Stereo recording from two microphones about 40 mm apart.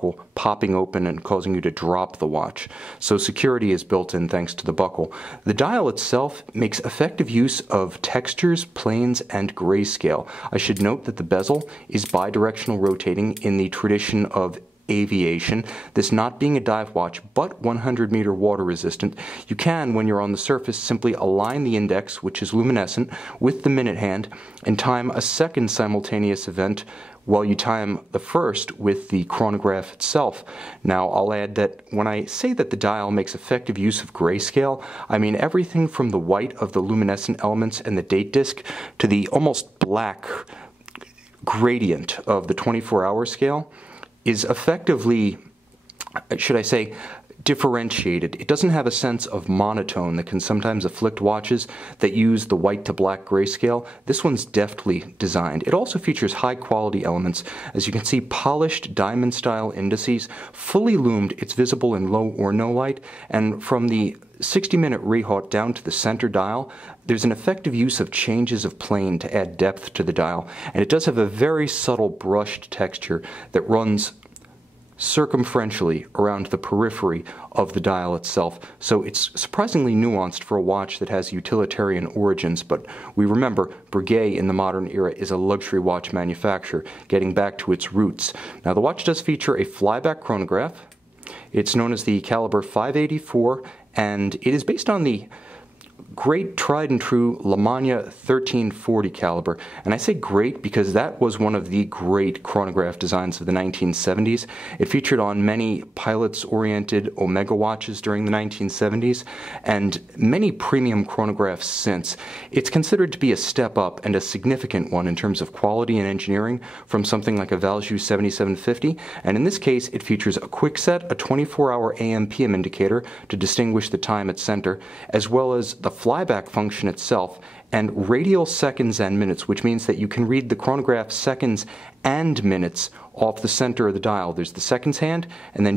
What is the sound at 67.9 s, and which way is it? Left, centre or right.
Speech, right.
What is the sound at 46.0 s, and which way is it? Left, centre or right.
Speech, right.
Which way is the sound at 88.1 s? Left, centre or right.
Right.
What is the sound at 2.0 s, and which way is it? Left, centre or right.
Speech, right.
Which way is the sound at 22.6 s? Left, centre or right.
Right.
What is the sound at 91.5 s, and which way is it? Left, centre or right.
Speech, right.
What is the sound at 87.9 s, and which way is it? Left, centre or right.
Speech, right.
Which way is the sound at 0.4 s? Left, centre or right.
Right.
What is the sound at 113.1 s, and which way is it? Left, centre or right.
Speech, right.